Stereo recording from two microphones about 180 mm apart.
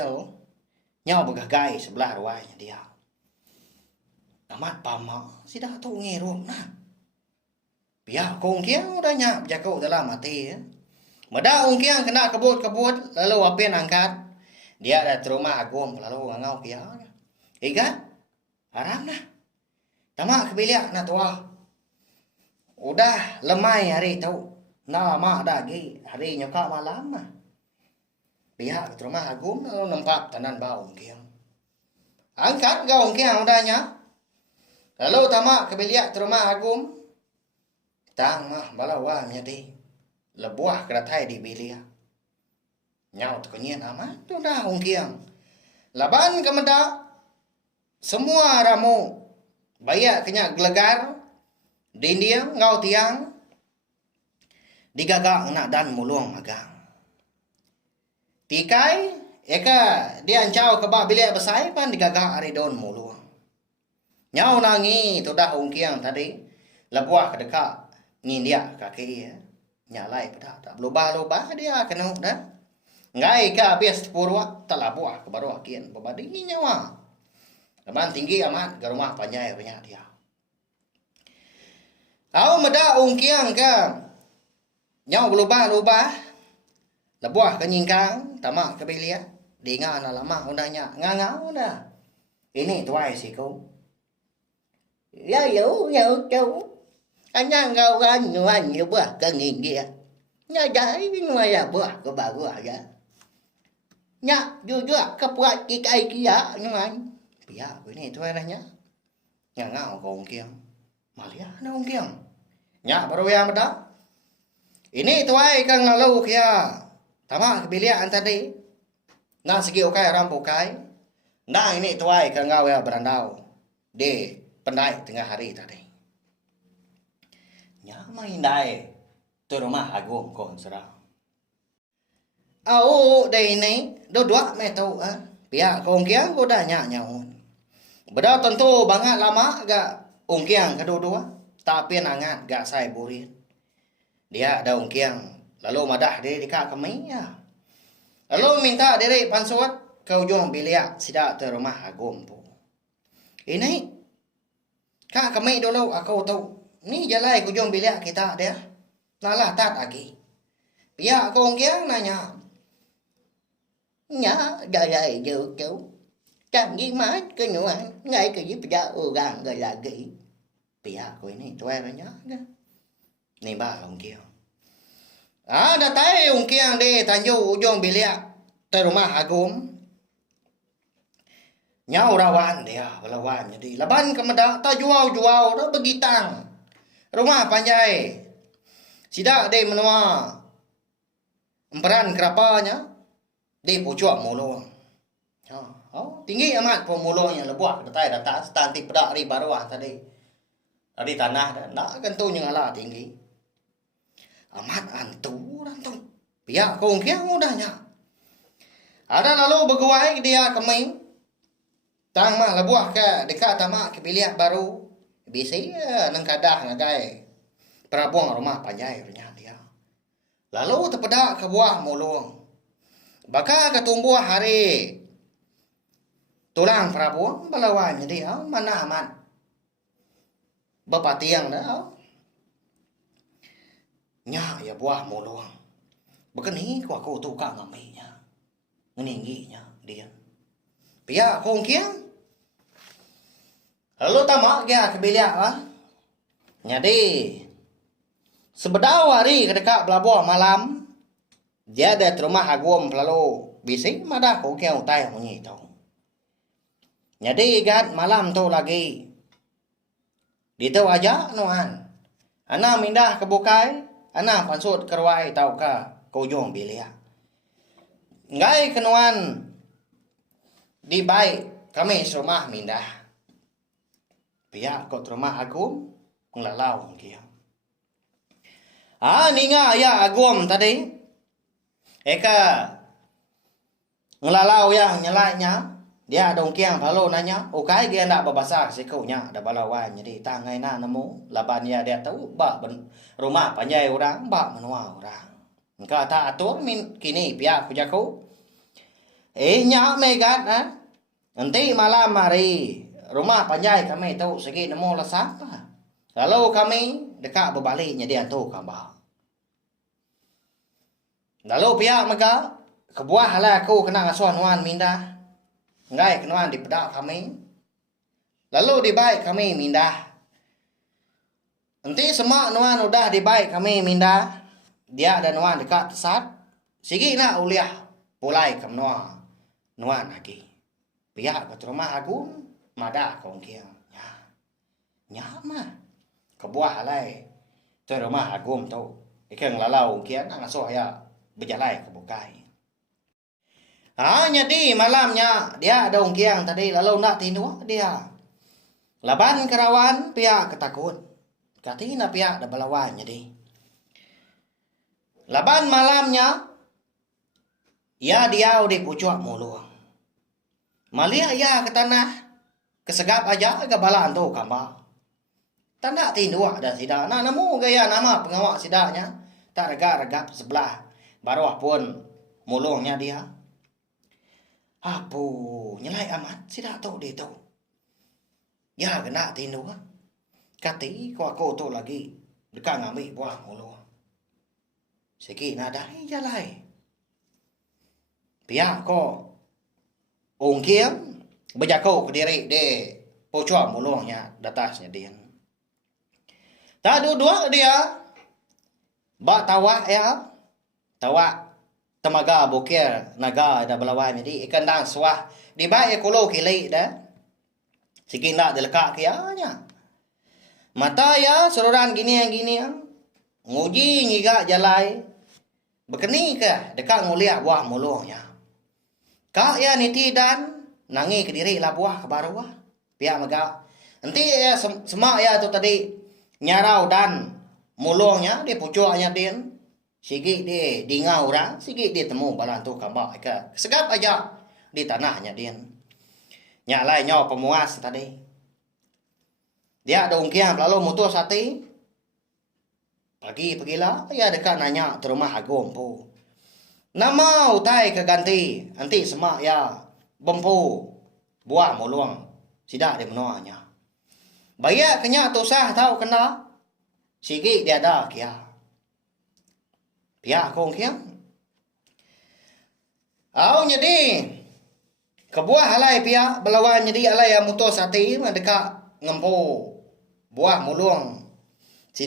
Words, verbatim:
nhau bậc gai sebelah ruangnya dia amat pamak sudah tahu ngerong nah biar kong kiang udah nyap jago dalam mati ya meda ong kiang kena kebut-kebut lalu apian angkat dia ada trauma agom lalu ngau kiang ikan haram nah tamak kebiliak na tua udah lemai hari tahu nah lama dah lagi hari nyokap malam mah pihak trauma agom nampak tanan bau kiang angkat gaung kiang udahnya lalu tamak kebiliak trauma agom tang mah balawa nyati lebuah keratai di bilia nyau tukunyen amat tu dah ong kiang laban kemeda semua ramu bayak kenyak gelegar dindiang ngau tiang digagak nak dan mulung agang tikai eka dia ancau ke bak bilik besai pan digagak aridon mulung nyau nangi tu dah ong kiang tadi lebuah kedekak ngin dia kaki ya nyalai pada tak loba-loba dia kena dah ngai ka bias purwa talabuah ke baru akian babadingi nyawa laban tinggi amat ke rumah panjai banyak dia au meda ong kiang ka nyau loba-loba lebuah ke nyingkang tamak ke bilia dinga na lama undanya ngangau dah ini tuai siku ya yo yo yo anh ngau anh anh như bữa cái nghìn kia nhà trái ngoài là bữa của bà bữa vậy nhà du du cái bữa cái cây kia nhưng anh bây giờ cái này thôi ra nhá nhà ngau còn kia mà lia nó không kia nhà baru yang đó ini tuai kang lalu kia tama kebilian tadi na segi okai rampo kai nah ini tuai kang ngau ya berandau di pendai tengah hari tadi main dai tu rumah agom kon serang au đây này đâu dua me tau ah pihak kong kiang ko dah nyak nyaun beda tentu bangat lama ga ong kiang kedua-dua tapi nangat ga sai burin dia ada ong kiang lalu madah dia dekat kami ya lalu minta diri pansuat ke ujung bilik sida tu rumah agom tu ini kak kami dulu aku tahu ni jalai ke ujung bilik kita dia nalah tat lagi pihak kong kiang nanya nhá jalai dự chú chẳng gì mát cái nhуan ngay cái giúp ra ugang gọi là gì pihak của ini tuai rồi nhá ni ba ong kiang ah dah tai ong kiang di tanju ujung bilik te rumah agom nyau rawan dia lawan jadi laban kemeda ta jual-jual dah begitang rumah panjai sidak de menua emperan kerapanya di pucuk mulung ha oh tinggi amat pun mulung yang lebuah detai atas tanti pedak ri baruah tadi dari tanah dah nak kentu yang ala tinggi amat antu rantu pihak kong kiang mudahnya ada lalu berguai dia kemai tang mah lebuah ke dekat tamak ke bilik baru bisi nang kadah ngagai perabung rumah panjai runya dia lalu terpedak ke buah mulung baka ketumbuh hari tulang perabung balawan jadi oh, mana aman bepatiang dah oh. Nya ya buah mulung begini ku aku tukang ngaminya ngeningginya dia pihak kong kiang lalu tamak dia ke bilik ah. Jadi sebedau hari kedekat belabuh malam dia de troma hagom plalo bising mada ko keo tai ho ni to jadi gat malam tu lagi Dito aja noan. Ana mindah ke bukai, ana pansut kerwai tau ka kojong bilia. Ngai kenuan di baik kami rumah mindah. Pihak kot rumah agum ngelalau kia. Ah ninga ya agum tadi. Eka ngelalau ya nyelainya. Dia dong kiang palo nanya, okai dia nak berbahasa sekaunya, ada balawan jadi tangai na nemu, laban dia dia tahu bah rumah panjai orang, bah menua orang. Engkau tak atur min kini pihak pujaku. Eh nyak megat ah, nanti malam hari rumah panjai kami tahu segi nemu lah siapa. Lalu kami dekat berbaliknya dia tahu kambah. Lalu pihak mereka kebuah lah aku kena ngasuhan wan mindah. Ngai kenuan di pedak kami. Lalu di baik kami mindah. Nanti semua nuan udah di baik kami mindah. Dia ada nuan dekat tesat. Sigi nak uliah. Pulai ke nuan. Nuan lagi. Pihak ke rumah aku. Mada kong kia. Ya. Ya mah. Kebuah halai. Tu rumah aku tu. Ikan lalau kia. Nak ngasuh ya. Berjalai ke bukai. Ah, jadi malamnya dia ada ongkiang tadi lalu nak tidur dia. Laban kerawan pihak ketakut. Katina pihak dah balawan jadi. Laban malamnya ya dia udah pucuk mulu. Malia ya ke tanah kesegap aja ke balan tu kambal. Tak nak tidur dah sidak. Nak nemu gaya nama pengawak sidaknya. Tak regap-regap sebelah. Baruah pun mulungnya dia. Apu nyelai amat sidak tahu dia tahu. Ya kena tindu kan. Kati ko aku tu lagi dekat ngambil buah mulu. Seki nadai jalai. Pihak ko ong kiam berjakau ke diri de pocok mulungnya datasnya dia. Tak dua dia bak tawak ya. Tawak temaga bokir naga ada belawan jadi ikan dang suah di baik ekolo kili dah sikit nak delekak kianya mata ya seluruhan gini yang gini ya nguji ngiga jalai berkeni ke dekat nguliak buah mulungnya kak ya niti dan nangi ke diri lah buah ke baru pihak mega nanti ya semak ya tu tadi nyarau dan mulungnya di pucuknya din sikit dia dingau orang, sikit dia temu balan tu kambak ke. Segap aja di tanahnya dia. Nyalai nyaw pemuas tadi. Dia ada ungkian lalu mutus hati. Pergi-pergilah, ya dekat nanya ke rumah agum pu. Nama utai ke ganti, nanti semak ya bempu buah mulung. Sidak dia menuanya. Bayak kenyak tu sah tahu kena. Sikit dia ada kia. Pihak kong kiam. Au jadi kebuah halai pihak belawan jadi alai yang mutus hati dekat ngempu buah mulung.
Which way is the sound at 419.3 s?
50° right (ahead or behind).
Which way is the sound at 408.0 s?
40° right (ahead or behind).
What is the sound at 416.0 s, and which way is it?
A woman's voice, 45° right (ahead or behind).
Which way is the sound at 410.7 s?
40° right (ahead or behind).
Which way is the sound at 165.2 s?
45° right (ahead or behind).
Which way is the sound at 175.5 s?
50° right (ahead or behind).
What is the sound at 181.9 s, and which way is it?
Speech, 50° right (ahead or behind).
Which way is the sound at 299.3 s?
35° right (ahead or behind).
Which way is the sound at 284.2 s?
35° right (ahead or behind).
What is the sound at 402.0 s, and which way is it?
Speech, 40° right (ahead or behind).